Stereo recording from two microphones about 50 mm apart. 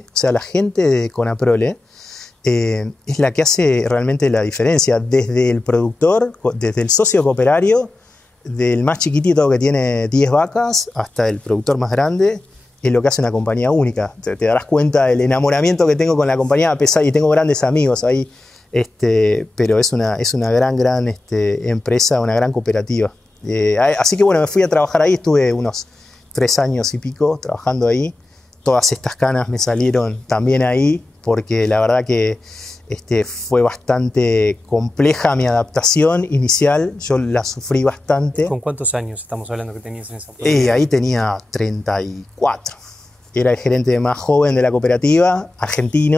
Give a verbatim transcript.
O sea, la gente de Conaprole eh, es la que hace realmente la diferencia, desde el productor, desde el socio cooperario, del más chiquitito que tiene diez vacas hasta el productor más grande, es lo que hace una compañía única. Te, te darás cuenta del enamoramiento que tengo con la compañía, a pesar, y tengo grandes amigos ahí, este, pero es una, es una gran, gran este, empresa, una gran cooperativa. Eh, así que bueno, me fui a trabajar ahí, estuve unos tres años y pico trabajando ahí. Todas estas canas me salieron también ahí, porque la verdad que este, fue bastante compleja mi adaptación inicial. Yo la sufrí bastante. ¿Con cuántos años estamos hablando que tenías en esa oportunidad? Eh, ahí tenía treinta y cuatro. Era el gerente más joven de la cooperativa, argentino.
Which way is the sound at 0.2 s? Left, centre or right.
Centre.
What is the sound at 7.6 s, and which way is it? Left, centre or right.
Speech, left.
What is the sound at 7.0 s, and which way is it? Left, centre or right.
Speech, left.